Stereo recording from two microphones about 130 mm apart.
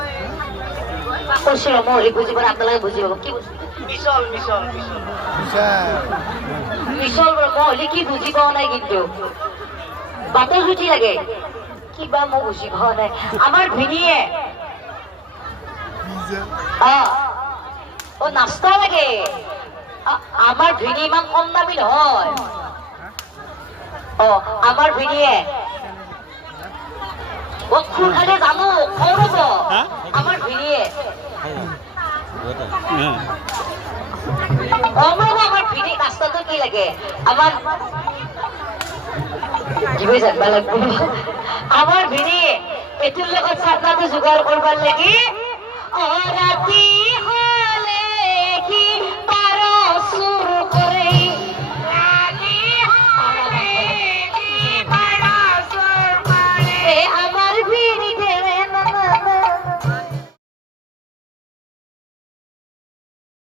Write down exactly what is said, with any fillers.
কইছিল মই বুঝি পরে আপনারা বুঝি পাবো কি বুঝি মিশল মিশল মিশল মিশল মই কি বুঝি পাও নাই কিন্তু বাতে জুটি লাগে কিবা মই বুঝি পাও নাই আমার ভিনিয়ে আ ও নাস্তা লাগে আমার ভিনি ইমান কম দামি নহয় ও আমার ভিনিয়ে ও খুন খালে জানো করব আমার ভিনিয়ে অমর আমার ভিনি রাস্তা তো কি লাগে আমার কি হইছে ভালো আমার ভিনি এতুল লগত সাতনাতে জোগাড় করবার লাগি ও রাতি হলে কি পারো সুর করে রাতি হলে কি পারো সুর করে আমার ভিনি দেবে না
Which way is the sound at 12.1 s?
40° left (ahead or behind).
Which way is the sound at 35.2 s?
5° left (ahead or behind).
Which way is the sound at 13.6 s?
10° left (ahead or behind).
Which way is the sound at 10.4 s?
10° left (ahead or behind).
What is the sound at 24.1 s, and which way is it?
Speech, 35° left (ahead or behind).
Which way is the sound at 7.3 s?
35° left (ahead or behind).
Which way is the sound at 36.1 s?
30° left (ahead or behind).